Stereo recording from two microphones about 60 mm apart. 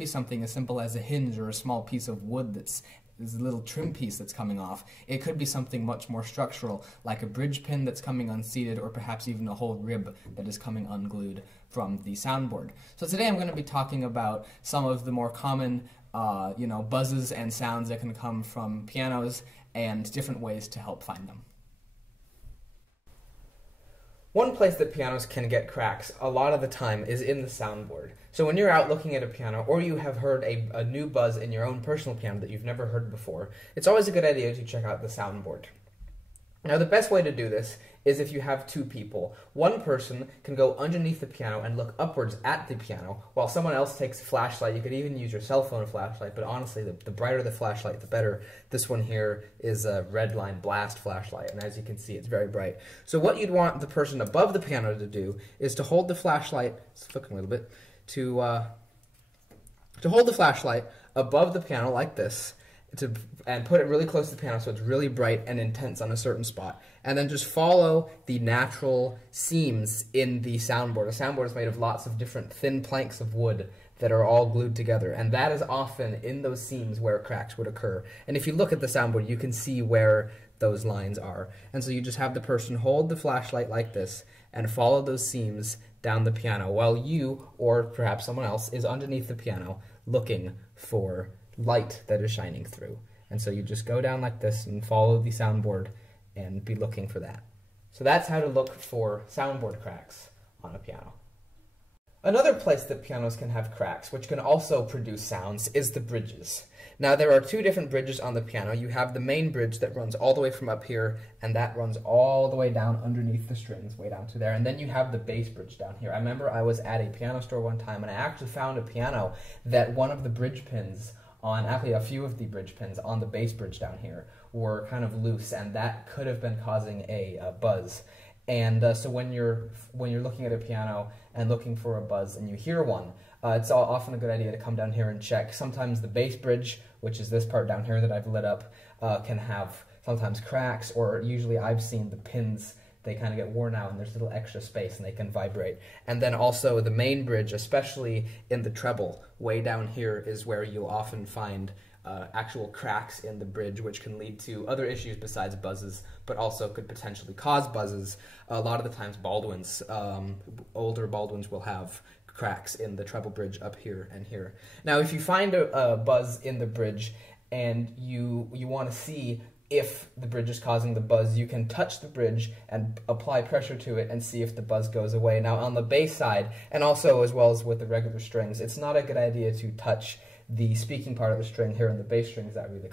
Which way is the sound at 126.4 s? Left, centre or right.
Centre.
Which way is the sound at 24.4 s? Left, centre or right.
Centre.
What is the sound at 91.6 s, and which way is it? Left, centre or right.
Speech, centre.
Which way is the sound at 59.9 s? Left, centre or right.
Centre.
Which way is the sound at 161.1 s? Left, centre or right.
Centre.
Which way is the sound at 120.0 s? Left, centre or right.
Right.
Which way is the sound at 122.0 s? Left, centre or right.
Centre.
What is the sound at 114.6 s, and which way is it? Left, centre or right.
Speech, right.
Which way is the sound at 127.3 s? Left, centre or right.
Centre.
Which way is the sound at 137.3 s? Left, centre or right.
Right.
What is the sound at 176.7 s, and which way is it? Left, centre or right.
Speech, centre.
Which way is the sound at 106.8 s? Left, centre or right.
Centre.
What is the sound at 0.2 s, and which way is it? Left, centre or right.
Speech, centre.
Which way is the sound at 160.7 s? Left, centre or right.
Centre.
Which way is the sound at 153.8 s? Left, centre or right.
Centre.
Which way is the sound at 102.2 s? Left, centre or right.
Centre.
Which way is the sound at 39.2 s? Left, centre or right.
Centre.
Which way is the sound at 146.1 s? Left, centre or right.
Centre.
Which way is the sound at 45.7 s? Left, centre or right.
Centre.